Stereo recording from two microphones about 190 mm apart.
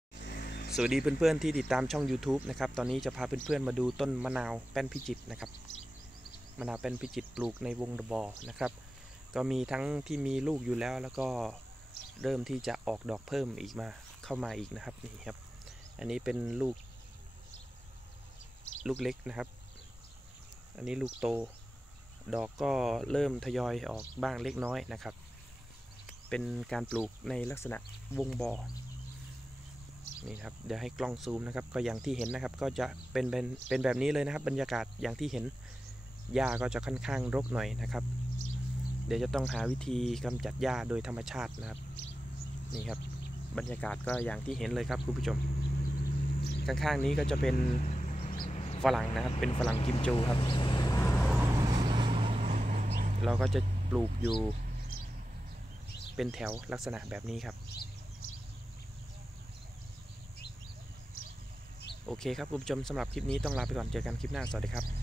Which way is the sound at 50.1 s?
25° left (ahead or behind).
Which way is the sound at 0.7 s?
5° right (ahead or behind).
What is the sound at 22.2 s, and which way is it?
Speech, 5° right (ahead or behind).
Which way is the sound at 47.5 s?
40° left (ahead or behind).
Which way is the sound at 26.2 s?
5° left (ahead or behind).